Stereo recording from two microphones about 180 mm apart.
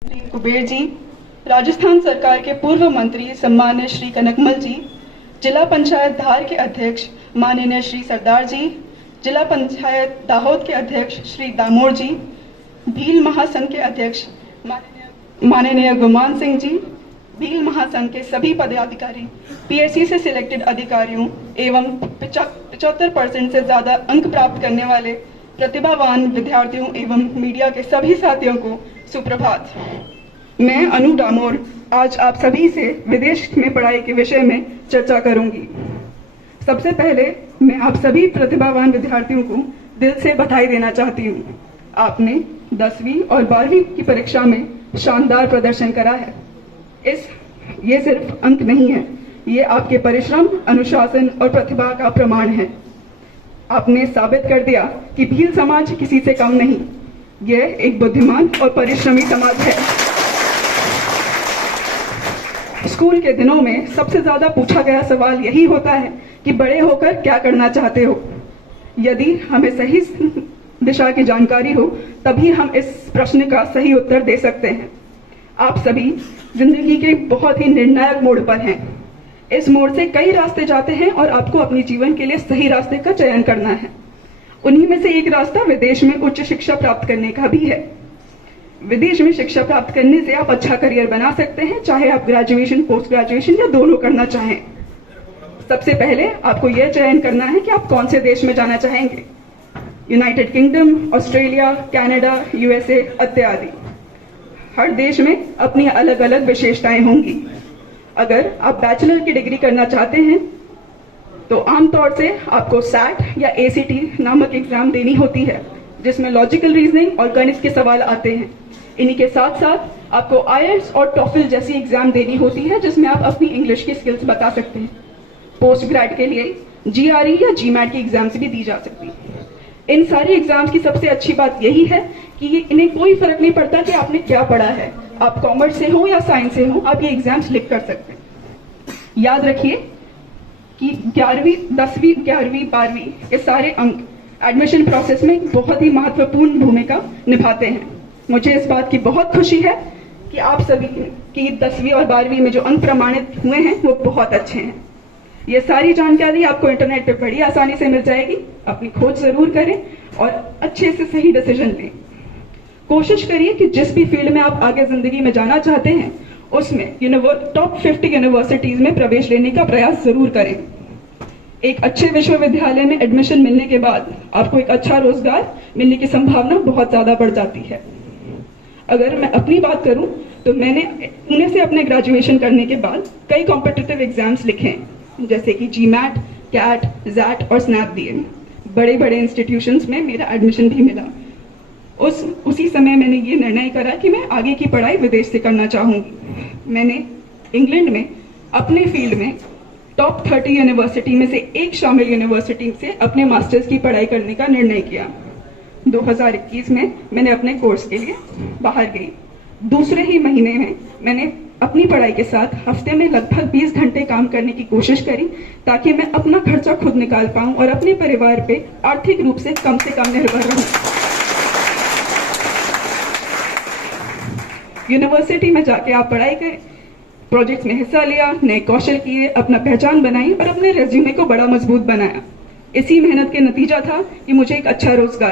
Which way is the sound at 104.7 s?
55° right (ahead or behind).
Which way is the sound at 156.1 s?
50° right (ahead or behind).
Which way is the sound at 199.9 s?
55° right (ahead or behind).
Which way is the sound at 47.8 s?
50° right (ahead or behind).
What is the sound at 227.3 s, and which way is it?
A woman's voice, 50° right (ahead or behind).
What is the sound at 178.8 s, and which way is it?
A woman's voice, 55° right (ahead or behind).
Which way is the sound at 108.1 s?
55° right (ahead or behind).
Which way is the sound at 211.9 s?
50° right (ahead or behind).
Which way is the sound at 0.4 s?
35° right (ahead or behind).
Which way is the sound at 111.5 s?
55° right (ahead or behind).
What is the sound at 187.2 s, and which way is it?
A woman's voice, 55° right (ahead or behind).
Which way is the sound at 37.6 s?
50° right (ahead or behind).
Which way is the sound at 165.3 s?
50° right (ahead or behind).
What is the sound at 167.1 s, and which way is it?
A woman's voice, 50° right (ahead or behind).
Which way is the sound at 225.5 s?
50° right (ahead or behind).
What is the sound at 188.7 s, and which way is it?
Speech, 50° right (ahead or behind).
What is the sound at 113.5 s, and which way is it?
Speech, 50° right (ahead or behind).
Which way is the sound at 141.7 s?
50° right (ahead or behind).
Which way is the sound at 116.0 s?
55° right (ahead or behind).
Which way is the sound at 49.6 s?
50° right (ahead or behind).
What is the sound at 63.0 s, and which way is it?
Speech, 55° right (ahead or behind).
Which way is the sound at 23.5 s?
40° right (ahead or behind).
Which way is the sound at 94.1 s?
50° right (ahead or behind).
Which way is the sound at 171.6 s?
50° right (ahead or behind).